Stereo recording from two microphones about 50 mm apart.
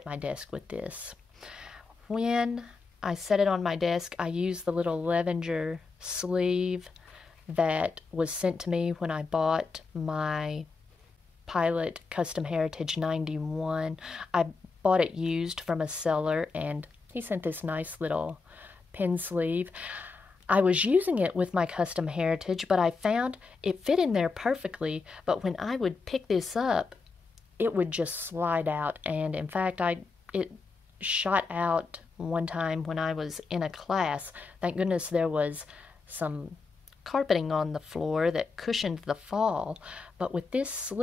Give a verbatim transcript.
my desk with this. When I set it on my desk, I used the little Levenger sleeve that was sent to me when I bought my Pilot Custom Heritage ninety-one. I bought it used from a seller, and he sent this nice little pin sleeve. I was using it with my Custom Heritage, but I found it fit in there perfectly, but when I would pick this up, it would just slide out, and in fact, I it shot out one time when I was in a class. Thank goodness there was some carpeting on the floor that cushioned the fall, but with this sleeve,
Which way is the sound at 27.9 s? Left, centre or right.
Right.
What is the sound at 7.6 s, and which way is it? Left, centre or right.
Speech, right.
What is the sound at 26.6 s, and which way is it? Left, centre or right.
Speech, centre.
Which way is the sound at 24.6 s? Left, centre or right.
Right.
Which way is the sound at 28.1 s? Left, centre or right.
Right.